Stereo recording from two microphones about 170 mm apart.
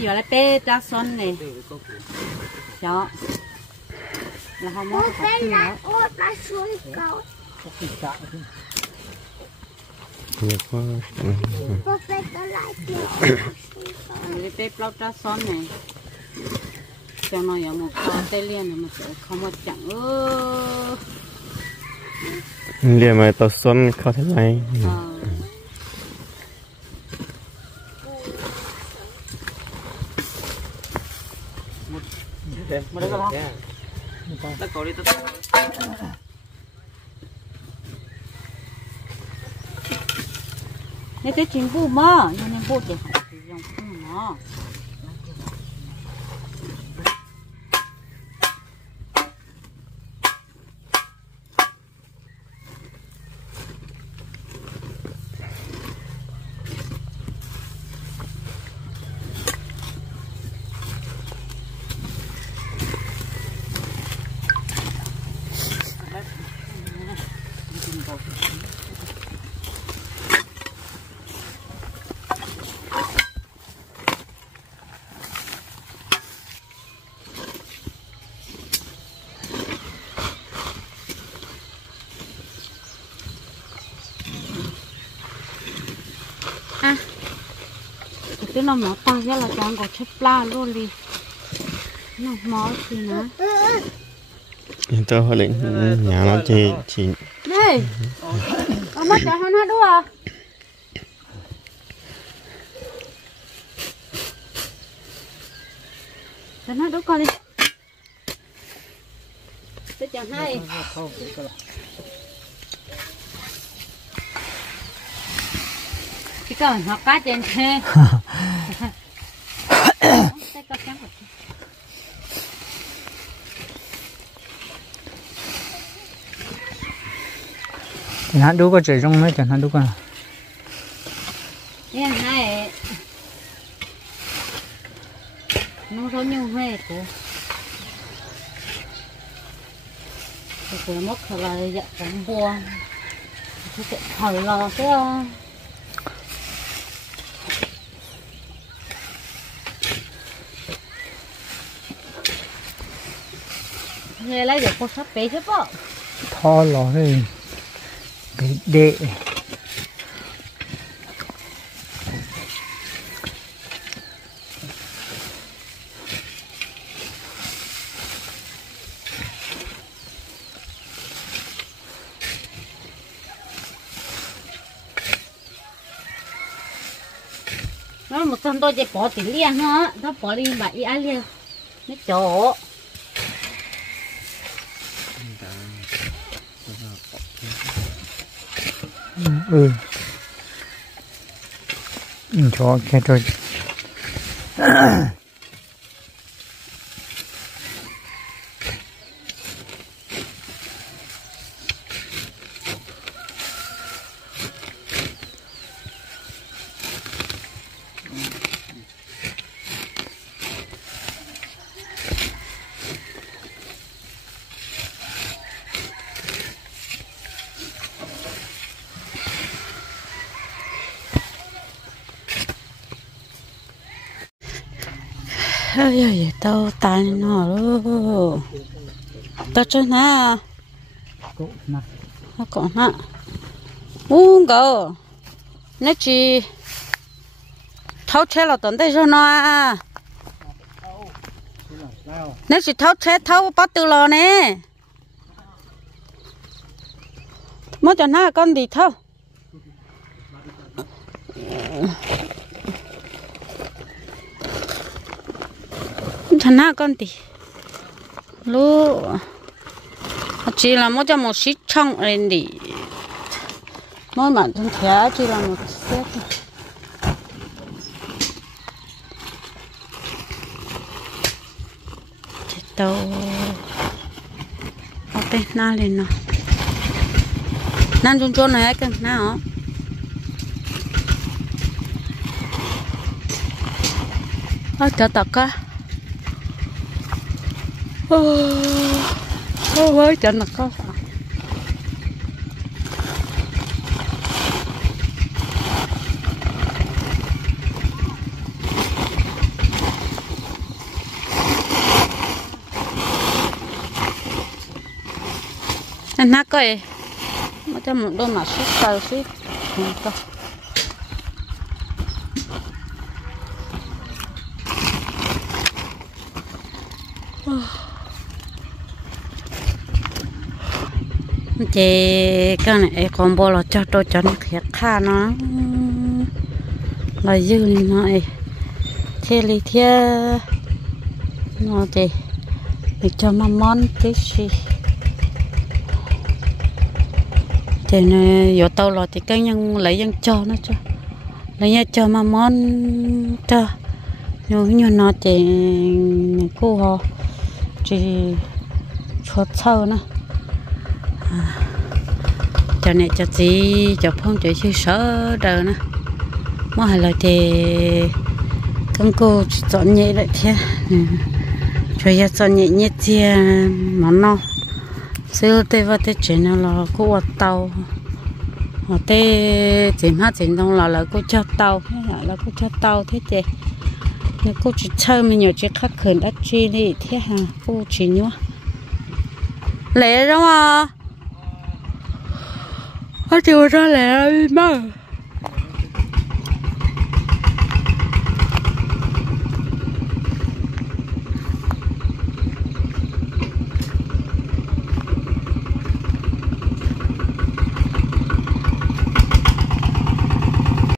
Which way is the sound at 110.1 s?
Centre (ahead or behind).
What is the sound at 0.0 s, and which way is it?
A child's voice, 45° left (ahead or behind).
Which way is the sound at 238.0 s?
10° left (ahead or behind).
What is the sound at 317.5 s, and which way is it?
Speech, 20° left (ahead or behind).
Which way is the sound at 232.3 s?
30° left (ahead or behind).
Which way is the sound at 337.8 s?
15° left (ahead or behind).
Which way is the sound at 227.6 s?
20° left (ahead or behind).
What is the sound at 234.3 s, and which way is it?
Speech, 30° left (ahead or behind).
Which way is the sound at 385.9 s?
15° left (ahead or behind).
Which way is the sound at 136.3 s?
10° right (ahead or behind).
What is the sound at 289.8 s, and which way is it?
Speech, 10° left (ahead or behind).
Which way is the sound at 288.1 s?
15° left (ahead or behind).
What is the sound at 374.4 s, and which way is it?
Speech, 35° left (ahead or behind).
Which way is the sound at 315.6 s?
20° left (ahead or behind).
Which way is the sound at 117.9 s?
15° left (ahead or behind).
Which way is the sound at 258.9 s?
Centre (ahead or behind).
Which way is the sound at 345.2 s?
30° left (ahead or behind).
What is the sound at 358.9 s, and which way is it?
Speech, 30° left (ahead or behind).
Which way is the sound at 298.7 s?
25° left (ahead or behind).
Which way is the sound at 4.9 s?
50° left (ahead or behind).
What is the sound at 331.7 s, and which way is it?
Speech, 15° left (ahead or behind).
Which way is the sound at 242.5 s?
20° left (ahead or behind).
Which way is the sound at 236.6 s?
5° left (ahead or behind).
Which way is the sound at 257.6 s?
5° right (ahead or behind).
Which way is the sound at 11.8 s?
50° left (ahead or behind).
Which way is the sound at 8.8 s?
35° left (ahead or behind).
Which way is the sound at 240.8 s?
5° right (ahead or behind).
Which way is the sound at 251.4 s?
40° right (ahead or behind).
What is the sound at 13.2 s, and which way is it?
Speech, 10° right (ahead or behind).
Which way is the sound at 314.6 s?
15° left (ahead or behind).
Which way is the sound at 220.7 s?
30° right (ahead or behind).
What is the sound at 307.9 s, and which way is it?
Speech, 25° left (ahead or behind).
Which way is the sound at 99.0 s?
5° right (ahead or behind).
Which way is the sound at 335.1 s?
45° right (ahead or behind).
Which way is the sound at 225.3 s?
15° left (ahead or behind).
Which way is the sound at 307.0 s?
10° left (ahead or behind).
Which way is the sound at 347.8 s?
40° left (ahead or behind).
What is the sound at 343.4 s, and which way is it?
Speech, 10° left (ahead or behind).